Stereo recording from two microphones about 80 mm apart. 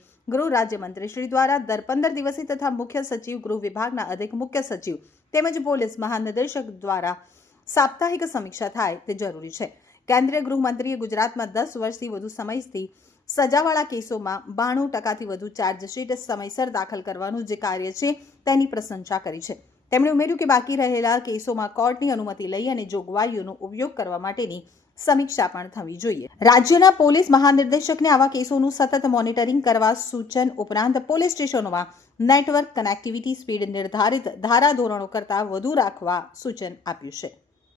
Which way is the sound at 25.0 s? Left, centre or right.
Left.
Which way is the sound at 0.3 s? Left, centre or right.
Left.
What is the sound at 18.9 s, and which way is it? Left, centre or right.
A woman's voice, left.